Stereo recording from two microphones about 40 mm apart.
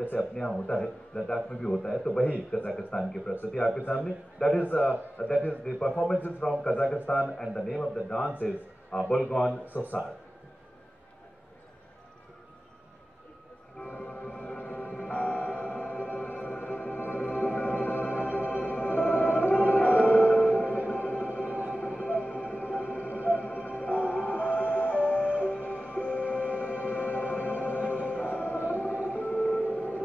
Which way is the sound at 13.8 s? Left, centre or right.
Left.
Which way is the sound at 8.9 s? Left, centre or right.
Left.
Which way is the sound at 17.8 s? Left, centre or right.
Left.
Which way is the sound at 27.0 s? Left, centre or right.
Left.